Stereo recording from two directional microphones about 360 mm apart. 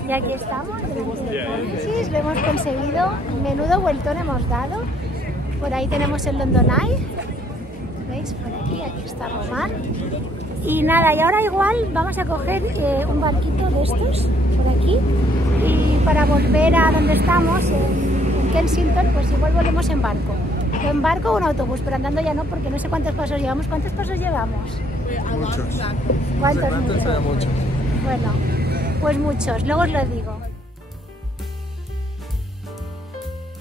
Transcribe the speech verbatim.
Y aquí estamos, delante de Génesis, lo hemos conseguido, menudo vueltón hemos dado. Por ahí tenemos el London Eye, ¿veis? Por aquí, aquí está Román. Y nada, y ahora igual vamos a coger eh, un barquito de estos, por aquí, y para volver a donde estamos, en, en Kensington, pues igual volvemos en barco. O en barco o en autobús, pero andando ya no, porque no sé cuántos pasos llevamos. ¿Cuántos pasos llevamos? Muchos. ¿Cuántos? ¿Cuántos? Muchos? Muchos. Bueno, pues muchos, luego os lo digo.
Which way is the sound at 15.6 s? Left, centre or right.
Centre.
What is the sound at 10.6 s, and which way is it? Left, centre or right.
Speech, centre.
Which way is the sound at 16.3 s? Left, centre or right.
Right.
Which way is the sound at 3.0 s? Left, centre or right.
Centre.